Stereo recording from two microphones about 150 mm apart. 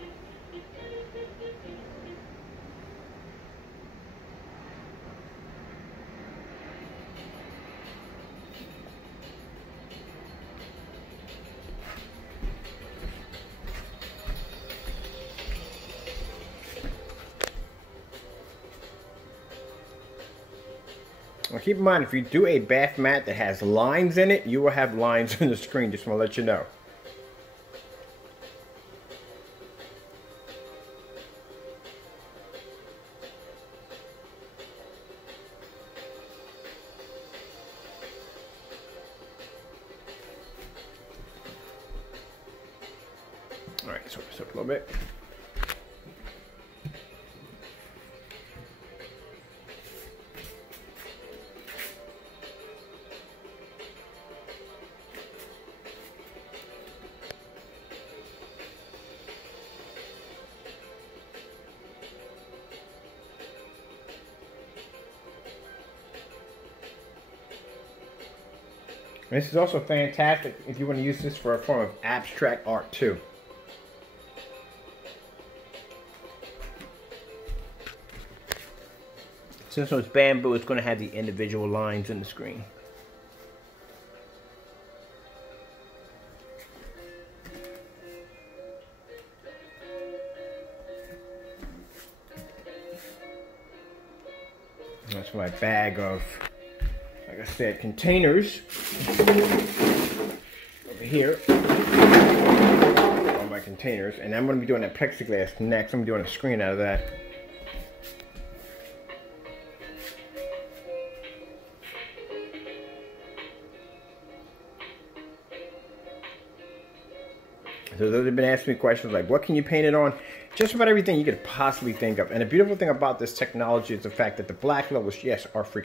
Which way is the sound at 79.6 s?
Centre (ahead or behind).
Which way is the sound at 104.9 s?
10° left (ahead or behind).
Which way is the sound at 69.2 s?
10° left (ahead or behind).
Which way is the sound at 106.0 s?
10° left (ahead or behind).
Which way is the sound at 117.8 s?
10° left (ahead or behind).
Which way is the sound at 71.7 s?
5° left (ahead or behind).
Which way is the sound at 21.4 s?
5° left (ahead or behind).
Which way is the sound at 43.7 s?
Centre (ahead or behind).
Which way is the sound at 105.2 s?
25° left (ahead or behind).